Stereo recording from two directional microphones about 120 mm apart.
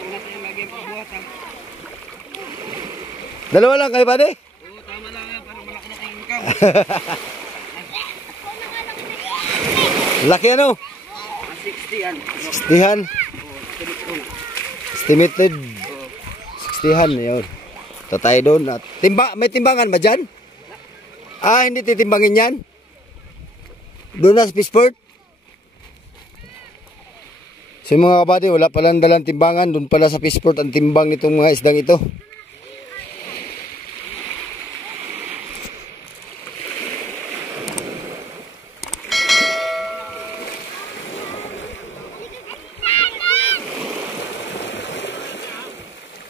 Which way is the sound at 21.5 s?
90° left.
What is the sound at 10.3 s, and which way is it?
Speech, 70° left (ahead or behind).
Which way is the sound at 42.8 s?
50° left (ahead or behind).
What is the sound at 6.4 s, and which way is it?
Speech, 70° left (ahead or behind).